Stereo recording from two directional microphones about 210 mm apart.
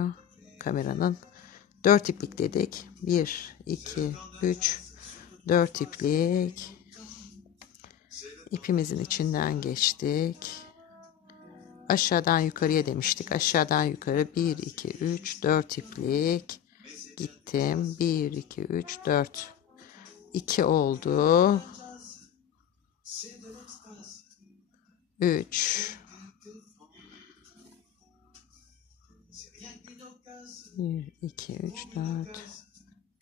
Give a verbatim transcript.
kameranın dört iplik dedik. bir, iki, üç, dört iplik. İpimizin içinden geçtik. Aşağıdan yukarıya demiştik. Aşağıdan yukarı bir, iki, üç, dört iplik. Gittim. bir, iki, üç, dört. iki oldu. üç. bir, iki, üç, dört.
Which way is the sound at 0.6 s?
40° left (ahead or behind).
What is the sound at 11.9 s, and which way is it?
Speech, 40° left (ahead or behind).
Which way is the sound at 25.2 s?
40° left (ahead or behind).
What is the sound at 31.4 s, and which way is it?
Speech, 45° left (ahead or behind).